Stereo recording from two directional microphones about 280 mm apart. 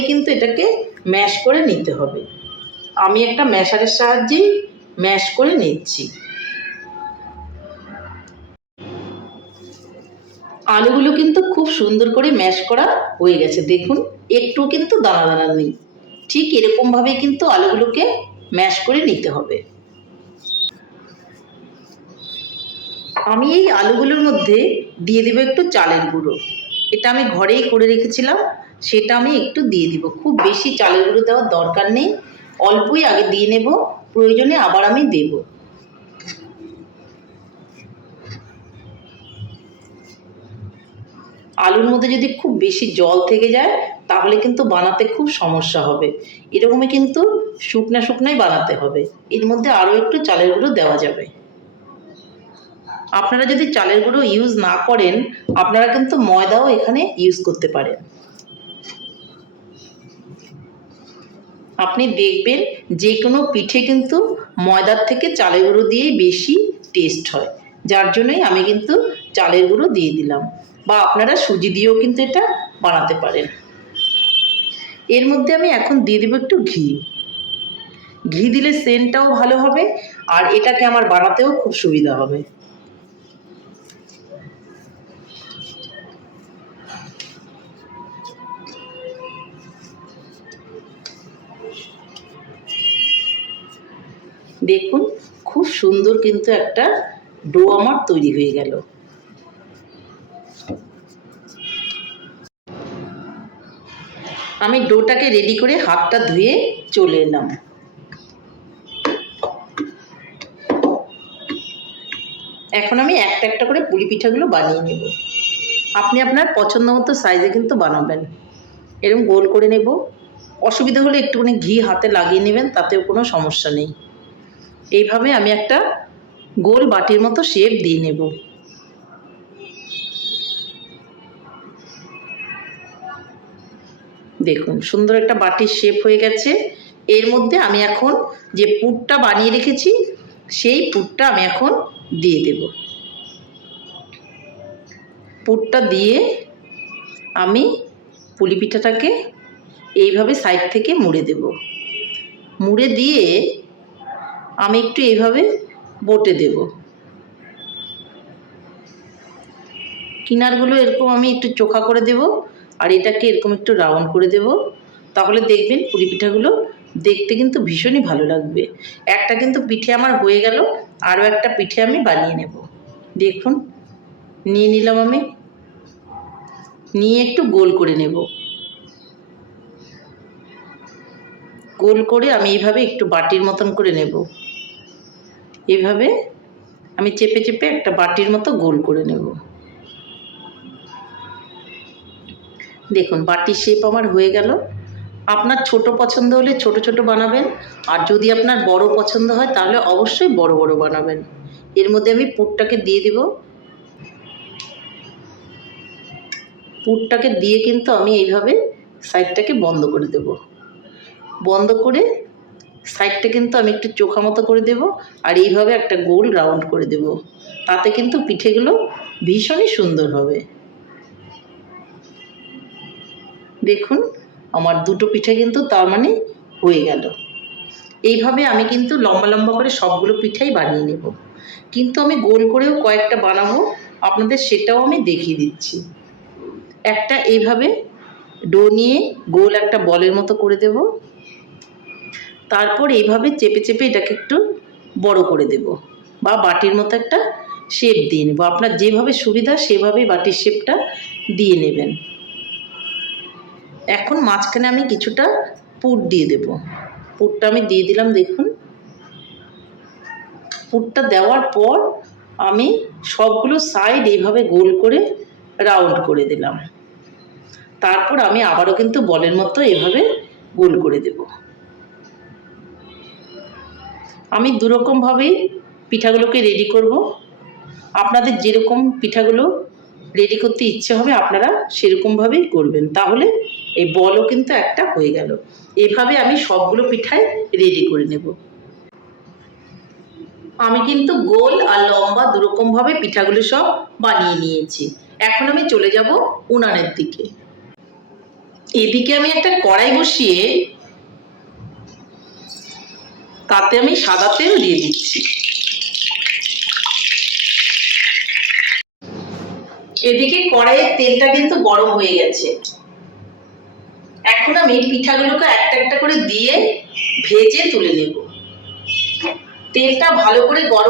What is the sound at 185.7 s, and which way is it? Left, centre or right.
A woman's voice, right.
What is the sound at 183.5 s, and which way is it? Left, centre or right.
Speech, right.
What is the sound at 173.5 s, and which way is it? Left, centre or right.
Speech, right.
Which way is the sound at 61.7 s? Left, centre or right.
Right.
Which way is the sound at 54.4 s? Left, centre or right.
Right.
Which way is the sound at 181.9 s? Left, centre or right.
Right.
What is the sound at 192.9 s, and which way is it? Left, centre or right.
Speech, right.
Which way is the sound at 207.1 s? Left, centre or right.
Right.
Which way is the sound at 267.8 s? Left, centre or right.
Right.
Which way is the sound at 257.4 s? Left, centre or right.
Right.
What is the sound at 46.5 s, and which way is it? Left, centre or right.
Speech, right.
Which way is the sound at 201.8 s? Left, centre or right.
Right.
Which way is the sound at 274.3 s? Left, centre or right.
Right.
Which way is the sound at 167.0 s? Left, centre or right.
Right.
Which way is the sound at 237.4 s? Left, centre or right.
Right.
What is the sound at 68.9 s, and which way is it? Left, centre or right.
A man's voice, right.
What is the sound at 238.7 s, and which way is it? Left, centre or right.
Speech, right.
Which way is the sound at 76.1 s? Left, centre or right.
Right.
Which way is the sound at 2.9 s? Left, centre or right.
Centre.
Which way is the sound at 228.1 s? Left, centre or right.
Right.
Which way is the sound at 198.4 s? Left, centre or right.
Right.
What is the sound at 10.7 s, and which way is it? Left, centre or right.
A woman's voice, right.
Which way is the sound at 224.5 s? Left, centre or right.
Right.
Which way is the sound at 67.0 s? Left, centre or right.
Right.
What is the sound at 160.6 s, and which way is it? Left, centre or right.
Speech, right.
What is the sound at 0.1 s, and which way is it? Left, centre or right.
Speech, right.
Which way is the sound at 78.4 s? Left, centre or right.
Right.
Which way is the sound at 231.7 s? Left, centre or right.
Right.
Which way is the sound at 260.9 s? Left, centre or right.
Right.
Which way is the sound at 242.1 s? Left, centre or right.
Right.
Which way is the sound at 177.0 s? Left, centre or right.
Right.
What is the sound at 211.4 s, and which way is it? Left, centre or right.
A woman's voice, right.